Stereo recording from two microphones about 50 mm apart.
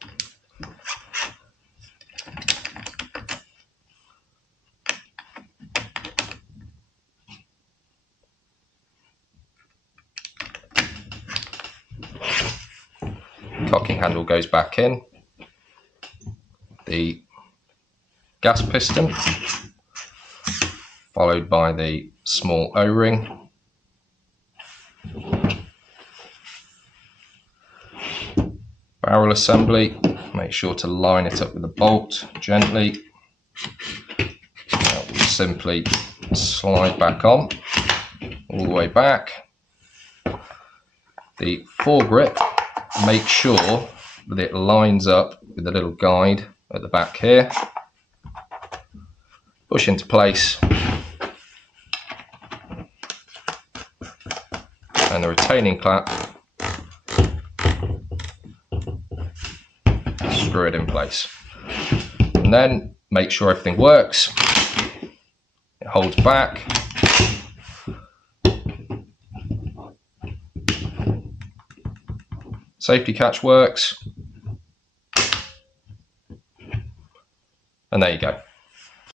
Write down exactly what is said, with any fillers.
Cocking handle goes back in. The gas piston, followed by the small O-ring, barrel assembly. Make sure to line it up with a bolt gently. That will simply slide back on all the way back. The foregrip, make sure that it lines up with the little guide at the back here. Push into place, and the retaining clap, screw it in place, and then make sure everything works. It holds back, safety catch works, and there you go.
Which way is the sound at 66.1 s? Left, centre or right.
Centre.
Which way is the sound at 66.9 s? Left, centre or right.
Centre.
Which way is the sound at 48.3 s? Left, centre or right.
Centre.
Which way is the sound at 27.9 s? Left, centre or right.
Left.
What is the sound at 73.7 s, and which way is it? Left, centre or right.
Speech, centre.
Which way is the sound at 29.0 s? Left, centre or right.
Centre.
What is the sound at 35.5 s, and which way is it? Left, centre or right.
Speech, centre.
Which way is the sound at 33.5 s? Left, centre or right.
Centre.